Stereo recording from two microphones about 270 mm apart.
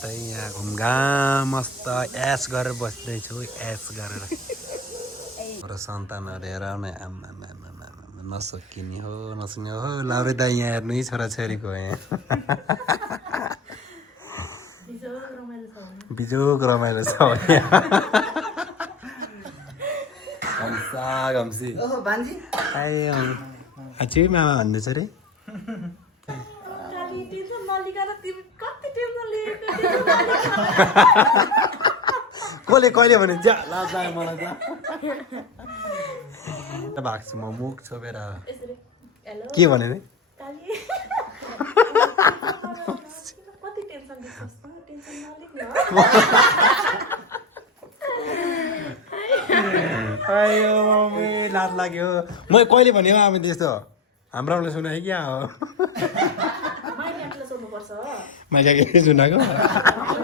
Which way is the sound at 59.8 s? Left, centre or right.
Centre.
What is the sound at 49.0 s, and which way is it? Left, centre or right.
Chuckle, left.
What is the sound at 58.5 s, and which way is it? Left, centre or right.
A man's voice, left.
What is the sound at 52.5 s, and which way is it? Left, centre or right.
A man's voice, left.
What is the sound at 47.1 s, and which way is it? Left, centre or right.
Chuckle, centre.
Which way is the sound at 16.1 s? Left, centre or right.
Centre.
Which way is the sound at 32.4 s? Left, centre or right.
Centre.